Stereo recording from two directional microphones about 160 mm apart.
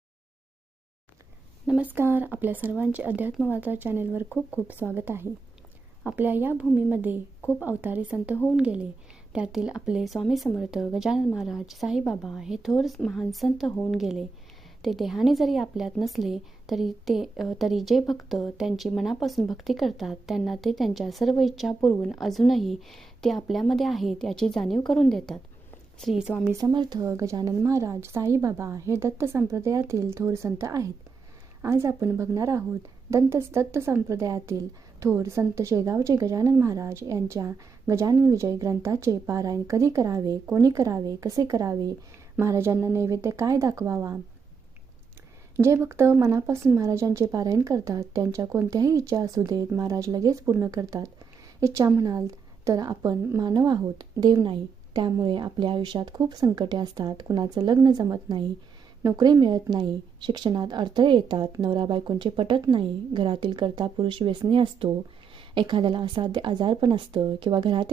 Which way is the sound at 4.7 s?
10° right (ahead or behind).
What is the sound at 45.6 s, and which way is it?
A woman's voice, 15° right (ahead or behind).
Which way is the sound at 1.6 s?
5° right (ahead or behind).